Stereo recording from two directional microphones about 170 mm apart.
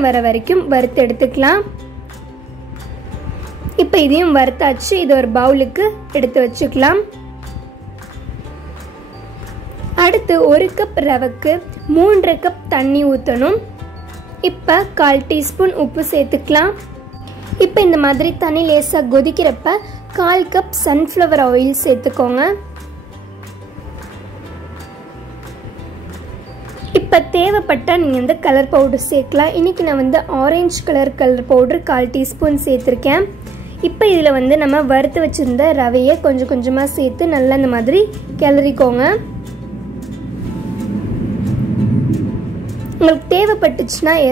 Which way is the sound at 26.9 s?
10° right (ahead or behind).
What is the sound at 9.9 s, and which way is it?
A woman's voice, 20° right (ahead or behind).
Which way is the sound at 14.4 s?
20° right (ahead or behind).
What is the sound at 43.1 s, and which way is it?
A woman's voice, 15° right (ahead or behind).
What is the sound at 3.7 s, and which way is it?
A woman's voice, 15° right (ahead or behind).